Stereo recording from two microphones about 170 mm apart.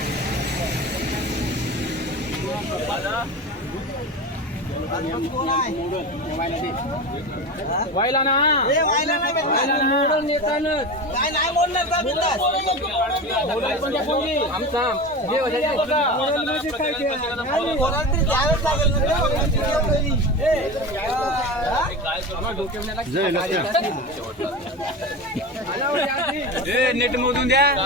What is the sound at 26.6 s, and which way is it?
Speech, 90° right.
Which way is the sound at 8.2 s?
30° left (ahead or behind).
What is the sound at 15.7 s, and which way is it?
A man's voice, 40° left (ahead or behind).